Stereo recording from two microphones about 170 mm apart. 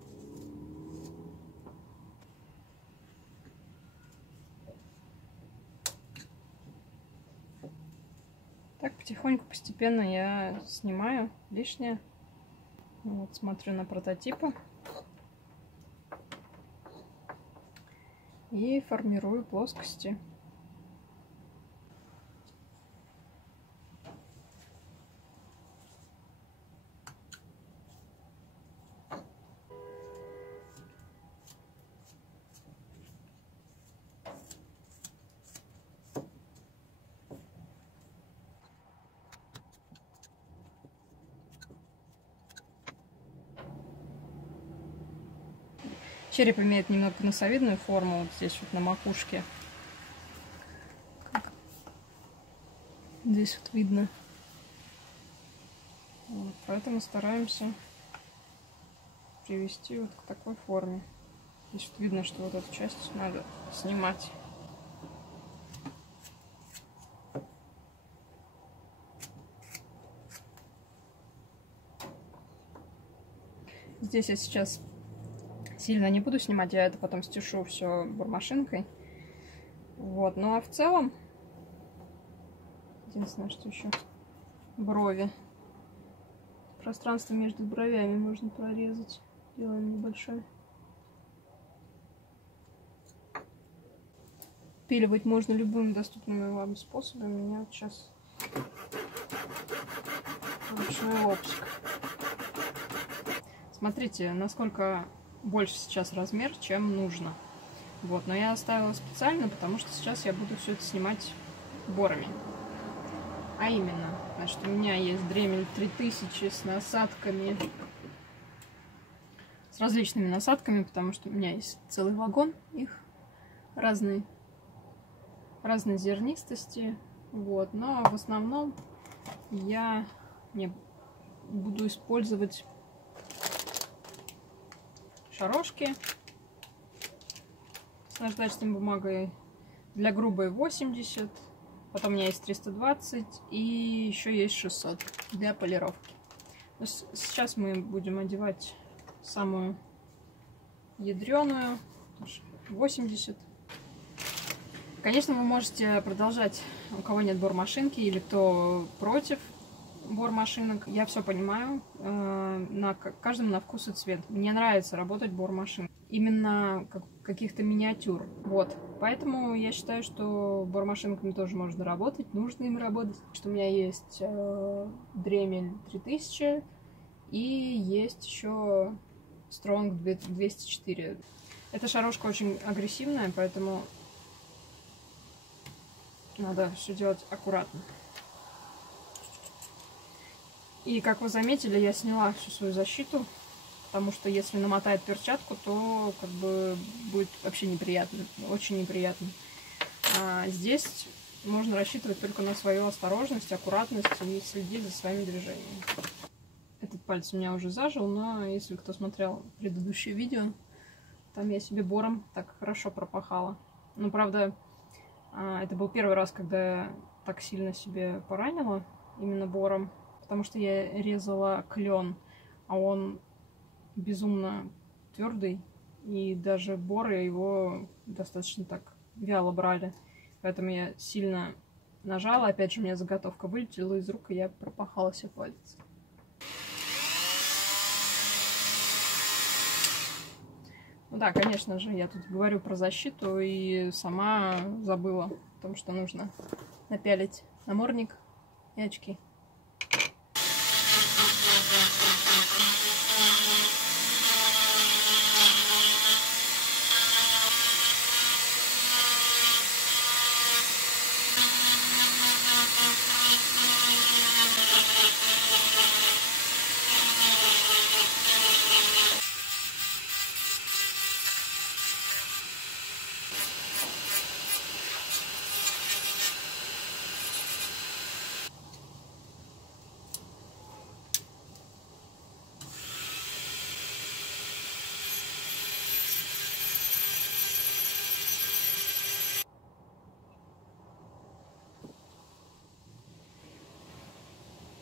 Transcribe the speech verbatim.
Так, потихоньку, постепенно я снимаю лишнее. Вот, смотрю на прототипы. И формирую плоскости. Череп имеет немного конусовидную форму, вот здесь вот на макушке. Здесь вот видно. Вот, поэтому стараемся привести вот к такой форме. Здесь вот видно, что вот эту часть надо снимать. Здесь я сейчас сильно не буду снимать, я это потом стишу все бормашинкой. Вот, ну а в целом, единственное, что еще брови. Пространство между бровями можно прорезать. Делаем небольшое. Впиливать можно любыми доступными вам способами. У меня вот сейчас ручной лобчик. Смотрите, насколько больше сейчас размер, чем нужно. Вот, но я оставила специально, потому что сейчас я буду все это снимать борами. А именно, значит, у меня есть Дремель три тысячи с насадками, с различными насадками, потому что у меня есть целый вагон их разные, разной зернистости. Вот, но в основном я не буду использовать шарошки с наждачной бумагой для грубой восемьдесят, потом у меня есть триста двадцать и еще есть шестьсот для полировки. Сейчас мы будем одевать самую ядреную восемьдесят. Конечно, вы можете продолжать, у кого нет бормашинки или кто против бормашинок. Я все понимаю, на каждому на вкус и цвет. Мне нравится работать бормашинкой, именно как каких-то миниатюр. Вот, поэтому я считаю, что бормашинками тоже можно работать, нужно им работать. Что у меня есть Дремель три тысячи и есть еще Стронг двести четыре. Эта шарошка очень агрессивная, поэтому надо все делать аккуратно. И, как вы заметили, я сняла всю свою защиту, потому что если намотает перчатку, то как бы будет вообще неприятно, очень неприятно. А здесь можно рассчитывать только на свою осторожность, аккуратность и следить за своими движениями. Этот палец у меня уже зажил, но если кто смотрел предыдущее видео, там я себе бором так хорошо пропахала. Но, правда, это был первый раз, когда я так сильно себе поранила именно бором. Потому что я резала клен, а он безумно твердый, и даже боры его достаточно так вяло брали. Поэтому я сильно нажала, опять же у меня заготовка вылетела из рук, и я пропахала себе палец. Ну да, конечно же, я тут говорю про защиту и сама забыла о том, что нужно напялить намордник и очки.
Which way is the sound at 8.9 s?
50° left (ahead or behind).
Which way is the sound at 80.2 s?
55° left (ahead or behind).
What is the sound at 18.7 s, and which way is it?
Speech, 50° left (ahead or behind).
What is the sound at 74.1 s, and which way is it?
Speech, 55° left (ahead or behind).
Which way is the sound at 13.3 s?
55° left (ahead or behind).